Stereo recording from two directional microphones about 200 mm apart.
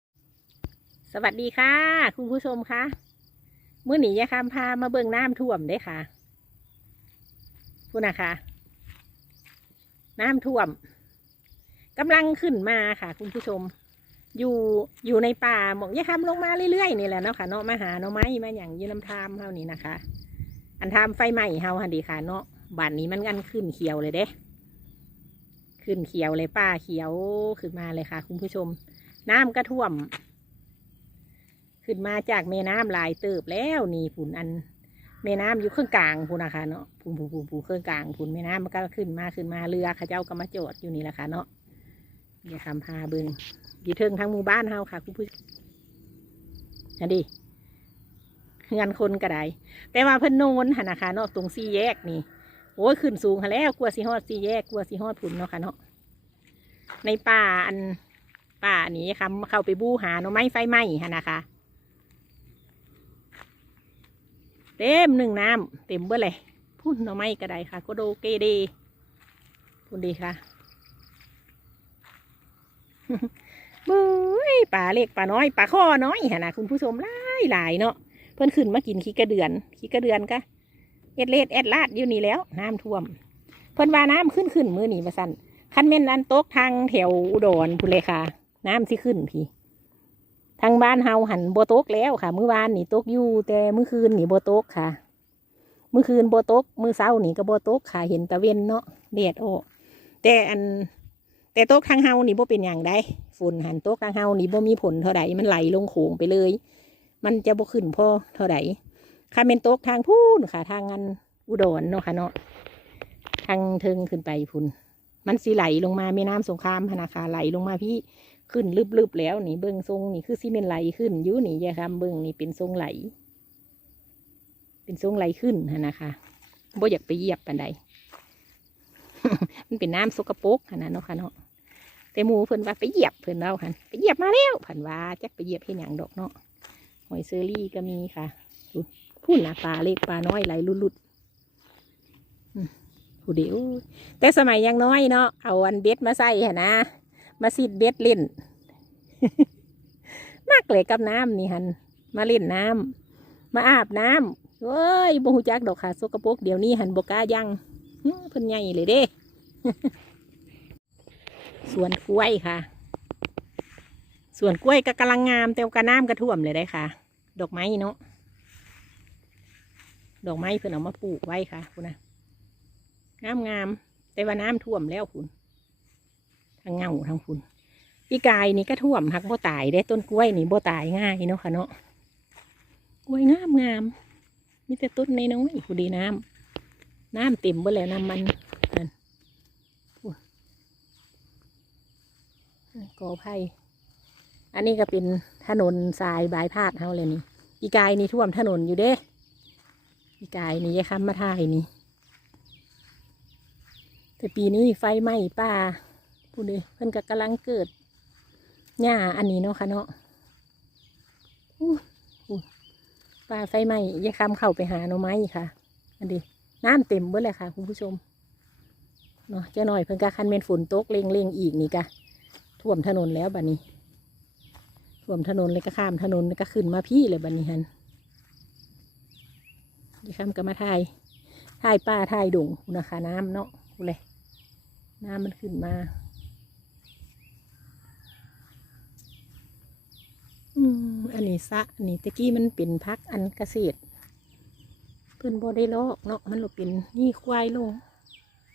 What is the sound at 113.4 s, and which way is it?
Speech, centre (ahead or behind).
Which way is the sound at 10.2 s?
Centre (ahead or behind).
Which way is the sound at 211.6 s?
20° left (ahead or behind).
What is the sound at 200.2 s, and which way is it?
Speech, 20° left (ahead or behind).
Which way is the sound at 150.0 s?
10° left (ahead or behind).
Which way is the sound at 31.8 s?
Centre (ahead or behind).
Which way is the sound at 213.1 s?
20° left (ahead or behind).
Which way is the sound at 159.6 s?
15° left (ahead or behind).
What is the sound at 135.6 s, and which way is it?
A woman's voice, 5° left (ahead or behind).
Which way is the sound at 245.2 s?
20° left (ahead or behind).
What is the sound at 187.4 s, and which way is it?
Speech, 5° left (ahead or behind).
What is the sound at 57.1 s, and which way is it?
Speech, centre (ahead or behind).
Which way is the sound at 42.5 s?
10° left (ahead or behind).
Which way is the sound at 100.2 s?
40° left (ahead or behind).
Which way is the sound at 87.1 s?
Centre (ahead or behind).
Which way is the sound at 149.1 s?
10° left (ahead or behind).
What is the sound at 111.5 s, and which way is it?
Speech, 5° left (ahead or behind).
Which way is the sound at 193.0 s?
20° left (ahead or behind).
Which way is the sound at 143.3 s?
35° left (ahead or behind).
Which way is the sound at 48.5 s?
Centre (ahead or behind).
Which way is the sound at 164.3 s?
5° right (ahead or behind).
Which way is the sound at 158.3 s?
30° left (ahead or behind).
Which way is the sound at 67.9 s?
Centre (ahead or behind).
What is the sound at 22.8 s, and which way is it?
Speech, 10° left (ahead or behind).